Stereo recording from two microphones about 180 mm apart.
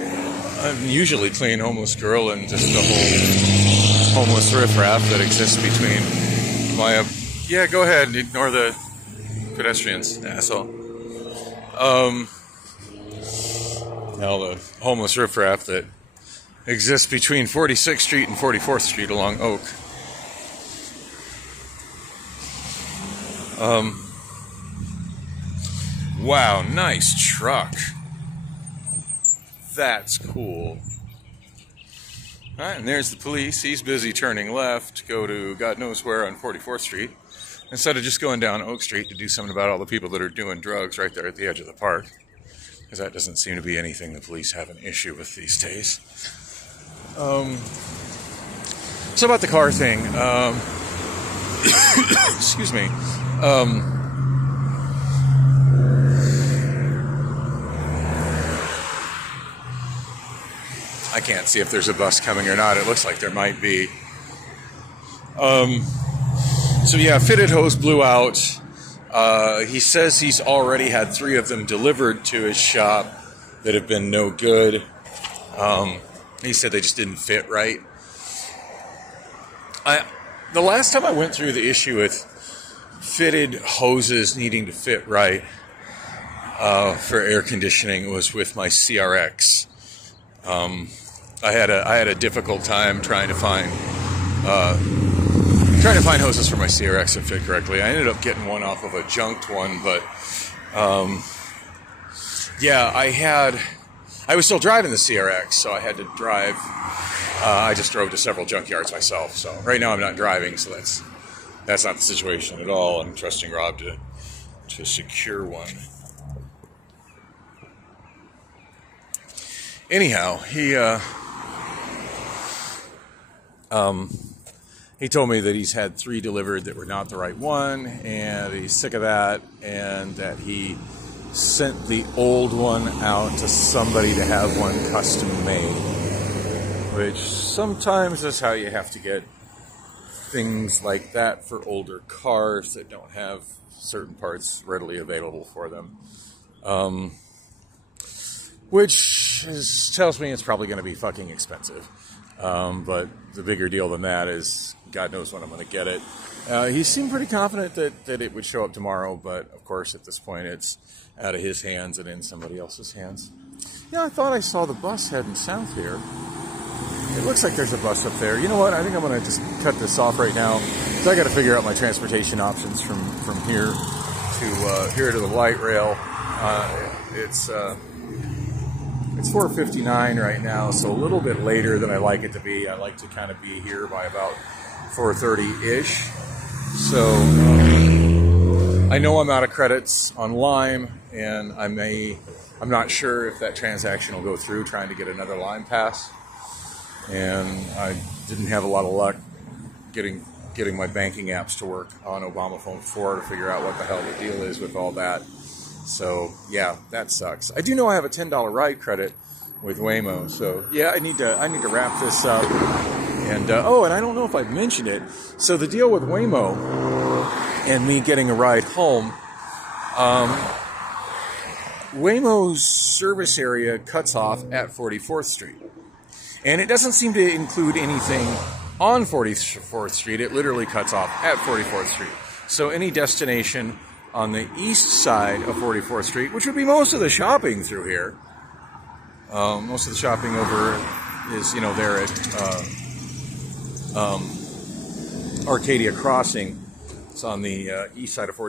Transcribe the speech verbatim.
usually clean homeless girl and just the whole homeless riffraff that exists between my... Uh, yeah, go ahead and ignore the pedestrians, asshole. Um, now the homeless riffraff that exists between forty-sixth Street and forty-fourth Street along Oak. Um, wow, nice truck. That's cool. Alright, and there's the police. He's busy turning left to go to God knows where on forty-fourth Street, instead of just going down Oak Street to do something about all the people that are doing drugs right there at the edge of the park. Because that doesn't seem to be anything the police have an issue with these days. Um, so about the car thing, um, excuse me, um, I can't see if there's a bus coming or not. It looks like there might be. Um, so yeah, fitted hose blew out. Uh, he says he's already had three of them delivered to his shop that have been no good. Um, he said they just didn't fit right. I, the last time I went through the issue with fitted hoses needing to fit right uh, for air conditioning was with my C R X. Um, I had a I had a difficult time trying to find uh, trying to find hoses for my C R X that fit correctly. I ended up getting one off of a junked one, but um, yeah, I had I was still driving the C R X, so I had to drive. Uh, I just drove to several junkyards myself. So right now I'm not driving, so that's that's not the situation at all. I'm trusting Rob to to secure one. Anyhow, he uh, um, he told me that he's had three delivered that were not the right one, and he's sick of that, and that he sent the old one out to somebody to have one custom made, which sometimes is how you have to get things like that for older cars that don't have certain parts readily available for them. Um, which is, tells me it's probably going to be fucking expensive. Um, but the bigger deal than that is God knows when I'm going to get it. Uh, he seemed pretty confident that, that it would show up tomorrow, but of course at this point it's out of his hands and in somebody else's hands. Yeah, I thought I saw the bus heading south here. It looks like there's a bus up there. You know what? I think I'm going to just cut this off right now, because I got to figure out my transportation options from, from here to uh, here to the light rail. Uh, it's... Uh, It's four fifty-nine right now, so a little bit later than I like it to be. I like to kind of be here by about four thirty-ish. So um, I know I'm out of credits on Lime, and I may, I'm not sure if that transaction will go through, trying to get another Lime pass. And I didn't have a lot of luck getting getting my banking apps to work on Obama Phone four to figure out what the hell the deal is with all that. So, yeah, that sucks. I do know I have a ten dollar ride credit with Waymo, so, yeah, I need to I need to wrap this up. And, uh, oh, and I don't know if I've mentioned it. So the deal with Waymo and me getting a ride home, um, Waymo's service area cuts off at forty-fourth Street. And it doesn't seem to include anything on forty-fourth Street. It literally cuts off at forty-fourth Street. So any destination on the east side of forty-fourth Street, which would be most of the shopping through here. Um, most of the shopping over is, you know, there at uh, um, Arcadia Crossing. It's on the uh, east side of forty-fourth.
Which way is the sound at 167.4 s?
20° right (ahead or behind).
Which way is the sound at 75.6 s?
15° right (ahead or behind).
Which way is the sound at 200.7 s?
10° right (ahead or behind).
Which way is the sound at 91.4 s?
10° right (ahead or behind).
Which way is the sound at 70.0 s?
25° right (ahead or behind).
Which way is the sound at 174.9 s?
Centre (ahead or behind).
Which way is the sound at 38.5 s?
15° right (ahead or behind).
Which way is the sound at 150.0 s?
5° right (ahead or behind).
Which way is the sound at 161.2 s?
30° right (ahead or behind).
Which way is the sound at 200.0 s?
Centre (ahead or behind).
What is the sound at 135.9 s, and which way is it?
Vehicle, 55° right (ahead or behind).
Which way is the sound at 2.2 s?
15° right (ahead or behind).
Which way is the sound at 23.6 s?
25° right (ahead or behind).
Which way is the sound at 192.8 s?
Centre (ahead or behind).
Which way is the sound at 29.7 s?
5° right (ahead or behind).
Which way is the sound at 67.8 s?
30° right (ahead or behind).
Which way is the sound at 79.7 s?
15° right (ahead or behind).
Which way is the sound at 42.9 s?
5° right (ahead or behind).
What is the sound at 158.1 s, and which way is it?
Speech, 25° right (ahead or behind).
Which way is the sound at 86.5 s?
15° right (ahead or behind).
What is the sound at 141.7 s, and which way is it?
Speech, 35° right (ahead or behind).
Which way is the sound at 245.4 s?
5° left (ahead or behind).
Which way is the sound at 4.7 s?
25° right (ahead or behind).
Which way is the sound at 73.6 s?
35° right (ahead or behind).